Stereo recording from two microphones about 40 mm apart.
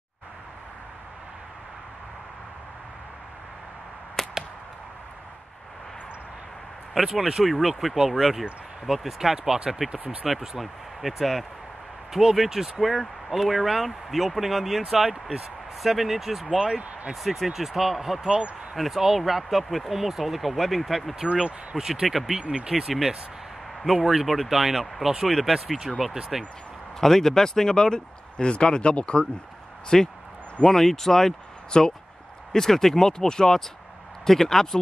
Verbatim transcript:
I just want to show you real quick while we're out here about this catch box I picked up from Sniper Sling. It's a twelve inches square all the way around. The opening on the inside is seven inches wide and six inches tall, and it's all wrapped up with almost a, like a webbing type material, which should take a beating in case you miss. No worries about it dying out, but I'll show you the best feature about this thing. I think the best thing about it is it's got a double curtain. See? One on each side. So it's going to take multiple shots, take an absolute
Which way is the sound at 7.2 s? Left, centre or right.
Centre.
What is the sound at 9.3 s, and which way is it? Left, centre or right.
Speech, centre.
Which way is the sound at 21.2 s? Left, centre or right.
Right.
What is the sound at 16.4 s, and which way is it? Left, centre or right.
Speech, right.